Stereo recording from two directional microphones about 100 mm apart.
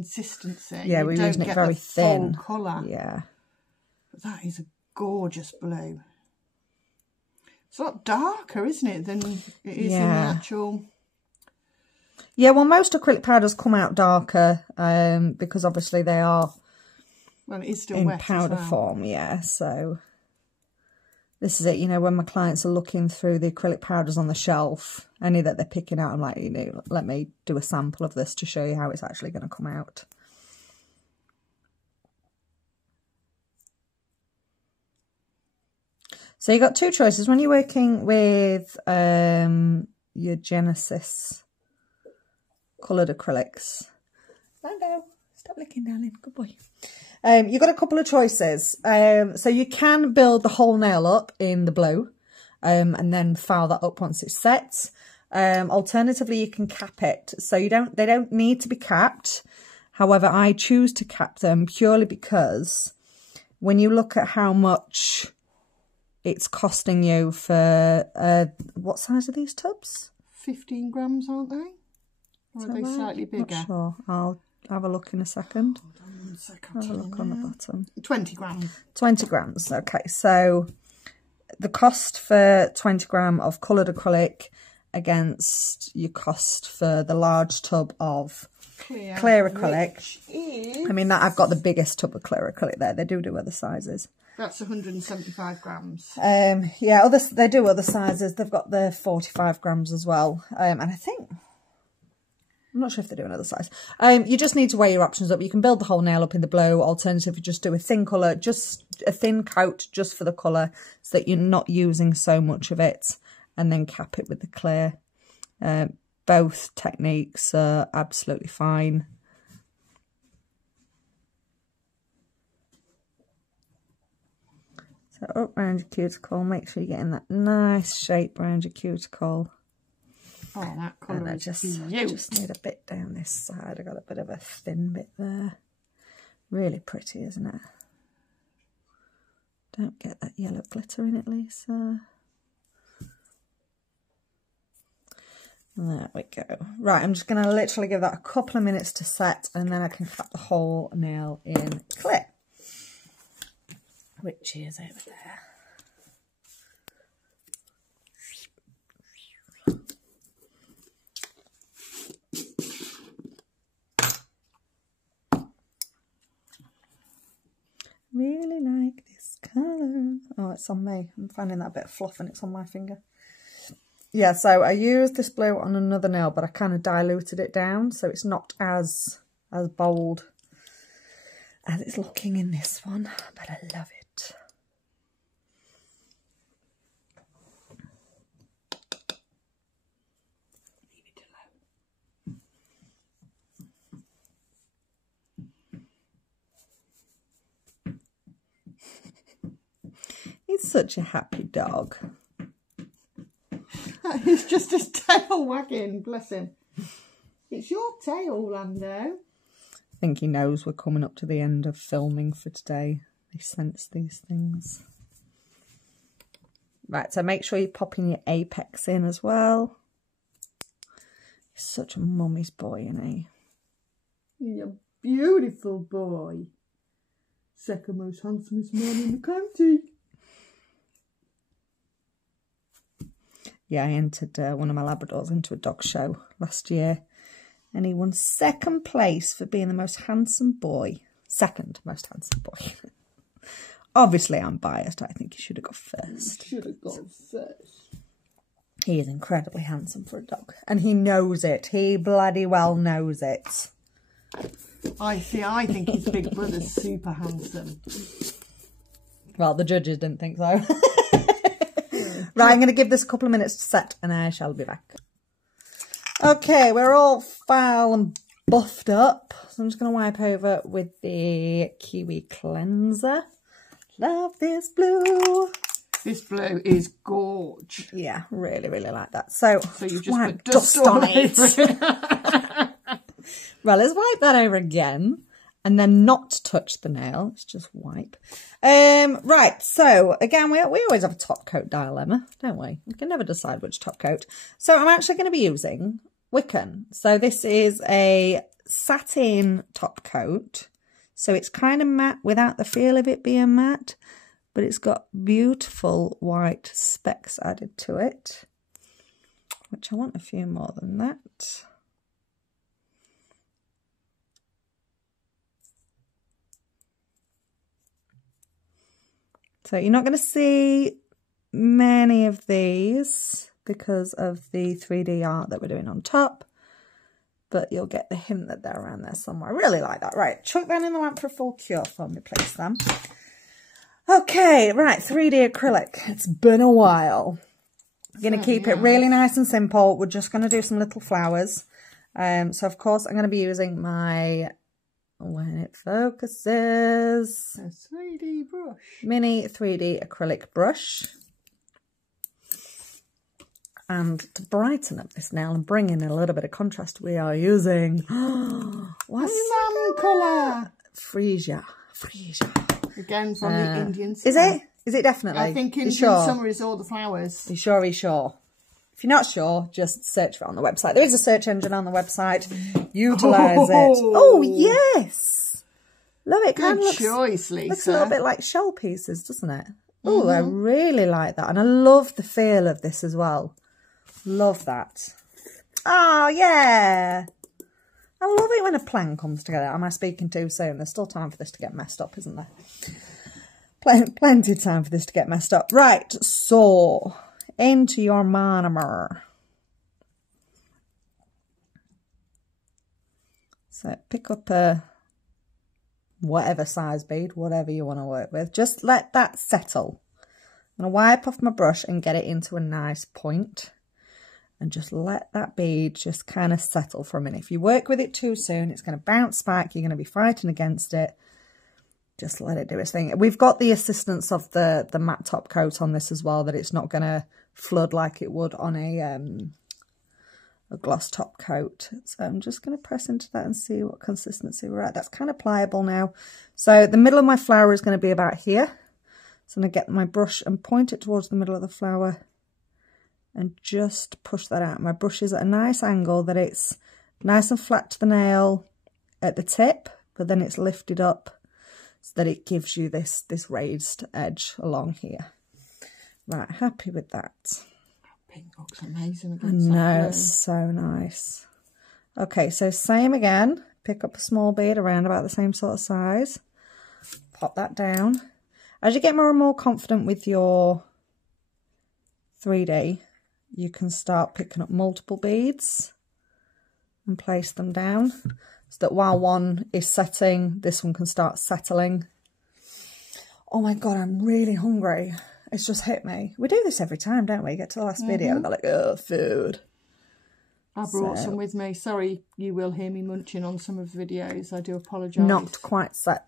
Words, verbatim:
consistency. Yeah, we're using it very thin. Colour. Yeah. But that is a gorgeous blue. It's a lot darker, isn't it, than it is yeah. in the actual... Yeah, well, most acrylic powders come out darker um, because obviously they are well, it is still in wet powder well. form, yeah. So this is it, you know, when my clients are looking through the acrylic powders on the shelf, any that they're picking out, I'm like, you know, let me do a sample of this to show you how it's actually going to come out. So you've got two choices. When you're working with um, your Genesis coloured acrylics. Lando, stop licking, darling. Good boy. Um, you've got a couple of choices. Um, so you can build the whole nail up in the blue um, and then file that up once it's set. Um, alternatively, you can cap it. So you don't. They don't need to be capped. However, I choose to cap them purely because when you look at how much it's costing you for, uh, what size are these tubs? fifteen grams, aren't they? Or are they right? slightly bigger? Not sure. I'll have a look in a second. Hold on one second. Have a look on the bottom. twenty grams. twenty grams. Okay, so the cost for twenty gram of coloured acrylic against your cost for the large tub of clear, clear acrylic. Is... I mean, that I've got the biggest tub of clear acrylic there. They do do other sizes. That's one hundred and seventy-five grams. Um, yeah, other they do other sizes. They've got the forty-five grams as well. Um, and I think, I'm not sure if they do another size. Um, you just need to weigh your options up. You can build the whole nail up in the blue. Alternatively, just do a thin colour, just a thin coat just for the colour so that you're not using so much of it. And then cap it with the clear. Uh, both techniques are absolutely fine. So up around your cuticle, make sure you're getting that nice shape around your cuticle. Oh, that colour is just, I just need a bit down this side. I got a bit of a thin bit there. Really pretty, isn't it? Don't get that yellow glitter in it, Lisa. There we go. Right, I'm just going to literally give that a couple of minutes to set, and then I can cut the whole nail in clear. Which is over there. Really like this colour. Oh, it's on me. I'm finding that bit of fluff and it's on my finger. Yeah, so I used this blue on another nail, but I kind of diluted it down, so it's not as as bold as it's looking in this one, but I love it. Leave it alone. He's such a happy dog. It's just his tail wagging, bless him. It's your tail, Lando. I think he knows we're coming up to the end of filming for today. They sense these things. Right, so make sure you're popping your apex in as well. He's such a mummy's boy, isn't he? You're a beautiful boy. Second most handsomest man in the county. Yeah, I entered uh, one of my Labradors into a dog show last year, and he won second place for being the most handsome boy. Second most handsome boy. Obviously, I'm biased. I think he should have got first. He should have got first. He is incredibly handsome for a dog. And he knows it. He bloody well knows it. I see, I think his big brother's super handsome. Well, the judges didn't think so. Right, I'm going to give this a couple of minutes to set and I shall be back. Okay, we're all foul and buffed up. So I'm just going to wipe over with the Kiwi cleanser. Love this blue. This blue is gorge. Yeah, really, really like that. So, so you just put dust, dust on it. it. Well, let's wipe that over again and then not touch the nail. Let's just wipe. Um, right, so again, we, we always have a top coat dilemma, don't we? We can never decide which top coat. So I'm actually going to be using Wiccan. So this is a satin top coat. So it's kind of matte without the feel of it being matte. But it's got beautiful white specks added to it, which I want a few more than that. So you're not going to see many of these because of the three D art that we're doing on top, but you'll get the hint that they're around there somewhere. I really like that. Right, chuck that in the lamp for a full cure for me, please, Sam. Okay, right, three D acrylic. It's been a while. I'm going to keep it really nice and simple. We're just going to do some little flowers. Um, so, of course, I'm going to be using my, when it focuses, a three D brush. Mini three D acrylic brush. And to brighten up this nail and bring in a little bit of contrast, we are using, what's that colour? Freesia. Freesia. Again, from uh, the Indian summer. Is it? Is it definitely? I think Indian sure? summer is all the flowers. Are you sure? Are you sure? If you're not sure, just search for it on the website. There is a search engine on the website. Utilise oh. it. Oh, yes. Love it. Good looks, choice, Lisa. Looks a little bit like shell pieces, doesn't it? Oh, mm-hmm. I really like that. And I love the feel of this as well. Love that. Oh, yeah. I love it when a plan comes together. Am I speaking too soon? There's still time for this to get messed up, isn't there? Pl plenty of time for this to get messed up. Right, so into your monomer. So pick up a whatever size bead, whatever you want to work with. Just let that settle. I'm going to wipe off my brush and get it into a nice point. And just let that bead just kind of settle for a minute. If you work with it too soon, it's going to bounce back. You're going to be fighting against it. Just let it do its thing. We've got the assistance of the, the matte top coat on this as well, that it's not going to flood like it would on a, um, a gloss top coat. So I'm just going to press into that and see what consistency we're at. That's kind of pliable now. So the middle of my flower is going to be about here. So I'm going to get my brush and point it towards the middle of the flower. And just push that out. My brush is at a nice angle that it's nice and flat to the nail at the tip, but then it's lifted up so that it gives you this, this raised edge along here. Right, happy with that. Pink looks amazing against that. I know, it's so nice. Okay, so same again. Pick up a small bead around about the same sort of size. Pop that down. As you get more and more confident with your three D, you can start picking up multiple beads and place them down so that while one is setting, this one can start settling. Oh my God, I'm really hungry. It's just hit me. We do this every time, don't we? Get to the last mm-hmm. video and they're like, oh, food. I brought so, some with me. Sorry, you will hear me munching on some of the videos. I do apologise. Not quite set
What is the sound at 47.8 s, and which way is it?
Speech, 30° left (ahead or behind).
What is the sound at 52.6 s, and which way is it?
Speech, 65° left (ahead or behind).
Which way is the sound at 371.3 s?
30° left (ahead or behind).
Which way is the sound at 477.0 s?
80° left.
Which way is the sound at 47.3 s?
45° left (ahead or behind).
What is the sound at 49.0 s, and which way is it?
Speech, 25° left (ahead or behind).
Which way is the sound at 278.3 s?
45° left (ahead or behind).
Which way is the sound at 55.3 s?
5° right (ahead or behind).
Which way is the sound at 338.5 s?
25° left (ahead or behind).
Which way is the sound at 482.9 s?
50° left (ahead or behind).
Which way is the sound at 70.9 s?
5° right (ahead or behind).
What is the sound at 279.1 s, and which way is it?
Speech, 45° left (ahead or behind).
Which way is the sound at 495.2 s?
35° left (ahead or behind).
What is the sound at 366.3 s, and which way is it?
Speech, 20° right (ahead or behind).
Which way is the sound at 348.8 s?
10° right (ahead or behind).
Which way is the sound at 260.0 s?
90° left.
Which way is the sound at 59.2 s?
70° left (ahead or behind).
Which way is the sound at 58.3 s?
Centre (ahead or behind).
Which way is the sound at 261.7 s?
35° left (ahead or behind).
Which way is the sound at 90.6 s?
25° left (ahead or behind).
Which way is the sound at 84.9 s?
85° left.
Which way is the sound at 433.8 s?
35° left (ahead or behind).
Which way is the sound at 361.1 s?
40° left (ahead or behind).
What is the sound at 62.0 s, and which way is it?
Speech, 45° left (ahead or behind).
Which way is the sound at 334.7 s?
15° right (ahead or behind).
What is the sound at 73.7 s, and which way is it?
Speech, 70° left (ahead or behind).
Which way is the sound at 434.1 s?
55° left (ahead or behind).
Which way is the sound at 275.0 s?
5° left (ahead or behind).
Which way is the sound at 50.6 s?
40° left (ahead or behind).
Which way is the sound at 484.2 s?
30° left (ahead or behind).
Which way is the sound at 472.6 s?
60° left (ahead or behind).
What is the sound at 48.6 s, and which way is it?
Speech, 50° left (ahead or behind).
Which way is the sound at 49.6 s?
55° left (ahead or behind).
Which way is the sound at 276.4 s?
5° right (ahead or behind).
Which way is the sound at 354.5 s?
20° left (ahead or behind).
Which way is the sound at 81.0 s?
10° left (ahead or behind).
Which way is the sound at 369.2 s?
45° left (ahead or behind).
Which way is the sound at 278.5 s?
70° left (ahead or behind).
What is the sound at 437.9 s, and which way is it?
Speech, 25° left (ahead or behind).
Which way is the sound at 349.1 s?
40° left (ahead or behind).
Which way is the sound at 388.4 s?
25° left (ahead or behind).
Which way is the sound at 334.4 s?
Centre (ahead or behind).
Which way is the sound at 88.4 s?
Centre (ahead or behind).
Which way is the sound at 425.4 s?
50° left (ahead or behind).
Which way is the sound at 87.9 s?
35° left (ahead or behind).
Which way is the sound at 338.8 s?
50° left (ahead or behind).